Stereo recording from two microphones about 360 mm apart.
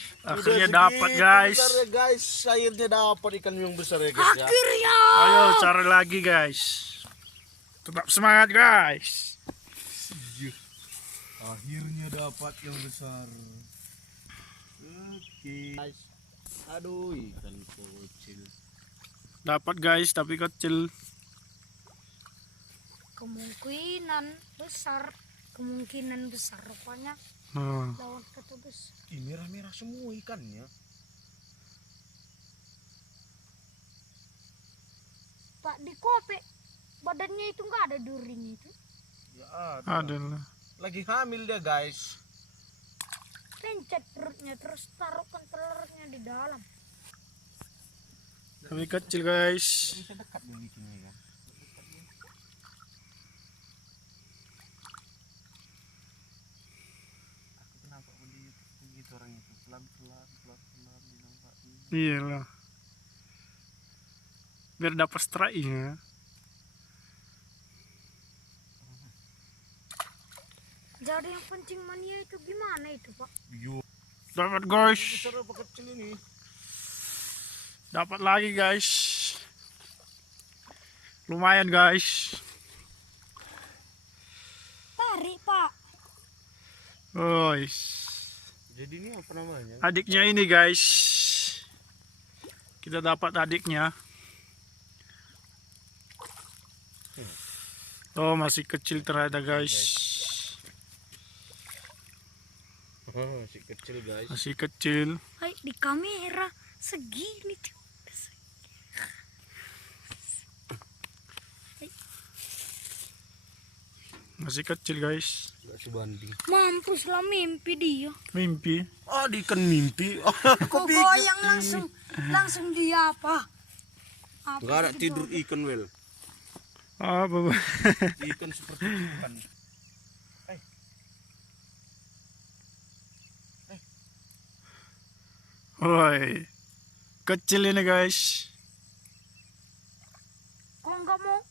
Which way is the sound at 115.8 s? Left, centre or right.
Right.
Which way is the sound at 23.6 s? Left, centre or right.
Right.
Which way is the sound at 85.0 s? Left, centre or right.
Centre.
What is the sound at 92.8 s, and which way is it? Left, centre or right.
Speech, centre.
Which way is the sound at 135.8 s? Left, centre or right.
Centre.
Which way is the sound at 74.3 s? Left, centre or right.
Centre.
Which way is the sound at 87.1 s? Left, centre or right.
Centre.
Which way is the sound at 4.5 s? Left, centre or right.
Centre.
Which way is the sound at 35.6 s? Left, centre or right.
Right.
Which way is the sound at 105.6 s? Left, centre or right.
Centre.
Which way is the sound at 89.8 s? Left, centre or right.
Centre.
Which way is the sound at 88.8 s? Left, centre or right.
Right.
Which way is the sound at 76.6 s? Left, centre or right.
Centre.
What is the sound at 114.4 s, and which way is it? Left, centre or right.
Speech, centre.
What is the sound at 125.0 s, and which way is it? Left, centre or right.
Speech, right.